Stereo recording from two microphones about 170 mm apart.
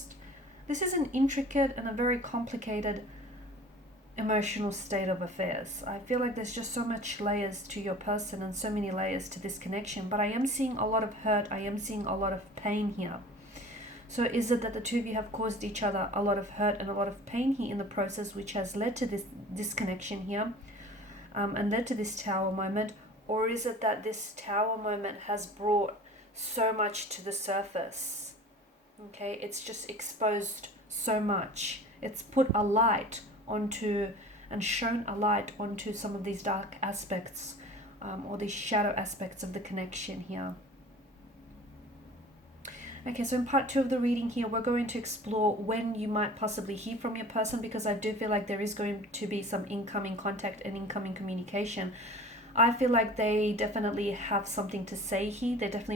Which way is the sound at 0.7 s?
45° right (ahead or behind).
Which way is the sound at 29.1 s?
40° right (ahead or behind).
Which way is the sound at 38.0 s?
45° right (ahead or behind).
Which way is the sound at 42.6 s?
45° right (ahead or behind).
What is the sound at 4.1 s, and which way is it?
Speech, 45° right (ahead or behind).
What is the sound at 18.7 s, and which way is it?
Speech, 45° right (ahead or behind).